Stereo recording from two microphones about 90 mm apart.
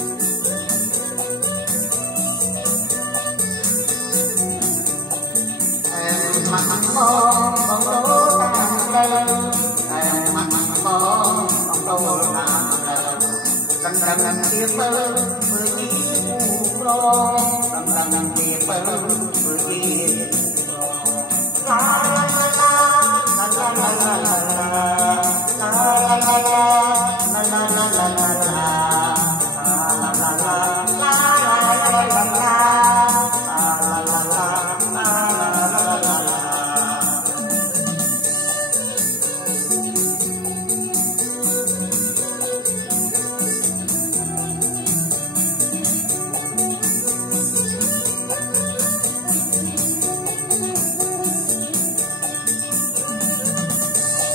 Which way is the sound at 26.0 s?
50° right (ahead or behind).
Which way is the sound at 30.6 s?
50° left (ahead or behind).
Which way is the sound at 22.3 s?
50° left (ahead or behind).